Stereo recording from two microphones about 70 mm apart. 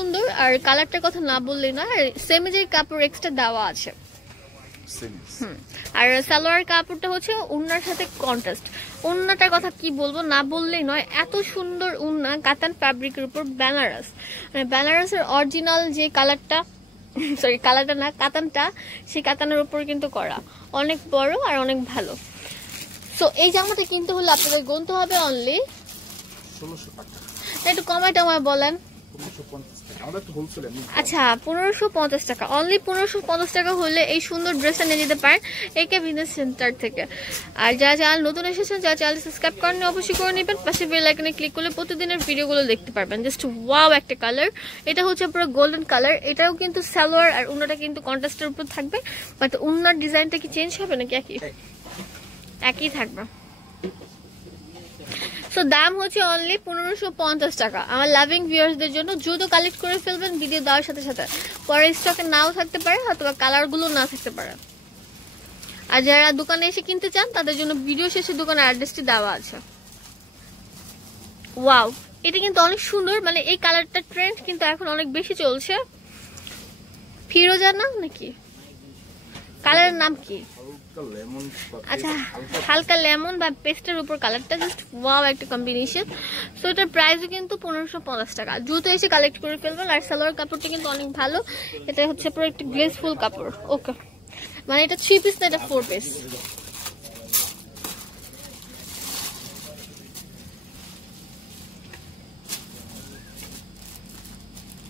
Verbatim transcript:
সুন্দর আর কালারটার কথা না বললে না, সেমিজের কাপড় এক্সট্রা দেওয়া আছে। হুম আর সালোয়ার কাপড়টা হচ্ছে ওড়নার সাথে কন্ট্রাস্ট। ওড়নাটার কথা কি বলবো, না বললেই নয়, এত সুন্দর ওড়না কাতান ফ্যাব্রিকের উপর বেনারস, মানে বেনারসের অরিজিনাল যে কালারটা, সরি কালারটা না কাতানটা, সেই কাতানের উপর কিন্তু করা, অনেক বড় আর অনেক ভালো। সো এই জামাটা কিনতে হলে আপনাদের গুনতে হবে অনলি ষোলোশো টাকা। একটু কমায় টমায় বলেন। আচ্ছা পনেরোশো পঞ্চাশ টাকা, অনলি পনেরোশো পঞ্চাশ টাকা হলে এই সুন্দর ড্রেসটা নিয়ে যেতে পারেন একে বিজনেস সেন্টার থেকে। আর যারা চ্যানেল নতুন এসেছেন, যারা চ্যানেল সাবস্ক্রাইব করেন অবশ্যই করে নেবেন, পাশে বেল আইকনে ক্লিক করলে প্রতিদিনের ভিডিওগুলো দেখতে পারবেন। জাস্ট ওয়াও একটা কালার, এটা হচ্ছে পুরো গোল্ডেন কালার। এটাও কিন্তু সালোয়ার আর উন্নাটা কিন্তু কন্ট্রাস্টের উপর থাকবে, বাট উন্নার ডিজাইনটা কি চেঞ্জ হবে নাকি একই একই থাকবে। সো দাম হচ্ছে অনলি পনেরোশো পঞ্চাশ টাকা। আমার লাভিং ভিউয়ার্সদের জন্য দ্রুত কালেক্ট করে ফেলবেন ভিডিও দেওয়ার সাথে সাথে, পরে স্টকে নাও থাকতে পারে অথবা কালারগুলো না থাকতে পারে। আর যারা দোকানে এসে কিনতে চান তাদের জন্য ভিডিও শেষে দোকানের অ্যাড্রেসটি দেওয়া আছে। ওয়াও এটা কিন্তু অনেক সুন্দর, মানে এই কালারটা ট্রেন্ড কিন্তু এখন অনেক বেশি চলছে। ফিরোজা না নাকি কালারের নাম কি? আচ্ছা হালকা লেমন বা পেস্টের উপর কালারটা, জাস্ট ওয়াও একটা কম্বিনেশন। সো এটার প্রাইসও কিন্তু পনেরোশো পঞ্চাশ টাকা। দ্রুত এসে কালেক্ট করে ফেলবেন। আর সালোয়ার কাপড়টা কিন্তু অনেক ভালো, এটা হচ্ছে পুরো একটা গ্লেসফুল কাপড়। ওকে মানে এটা থ্রি পিস না, এটা ফোর পিস।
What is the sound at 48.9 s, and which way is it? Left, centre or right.
Speech, left.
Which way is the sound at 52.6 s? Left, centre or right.
Centre.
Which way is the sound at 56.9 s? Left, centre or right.
Left.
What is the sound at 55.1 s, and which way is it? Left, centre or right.
Speech, left.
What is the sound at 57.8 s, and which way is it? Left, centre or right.
A woman's voice, left.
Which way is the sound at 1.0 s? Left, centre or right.
Left.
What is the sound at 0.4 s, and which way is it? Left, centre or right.
A woman's voice, left.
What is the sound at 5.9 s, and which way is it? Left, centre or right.
A woman's voice, left.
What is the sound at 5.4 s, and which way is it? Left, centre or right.
A woman's voice, left.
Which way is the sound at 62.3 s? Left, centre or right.
Left.